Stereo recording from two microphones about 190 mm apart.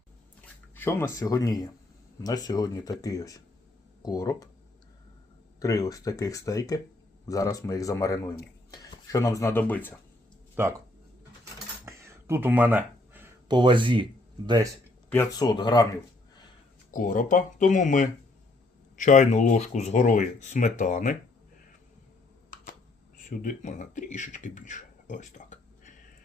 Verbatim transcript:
Що в нас сьогодні є? У нас сьогодні такий ось короб, три ось таких стейки. Зараз ми їх замаринуємо. Що нам знадобиться? Так, тут у мене по вазі десь п'ятсот грамів коропа, тому ми чайну ложку з горою сметани. Сюди можна трішечки більше. Ось так.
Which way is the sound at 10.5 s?
10° right (ahead or behind).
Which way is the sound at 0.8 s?
10° left (ahead or behind).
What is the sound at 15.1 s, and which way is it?
Speech, 15° left (ahead or behind).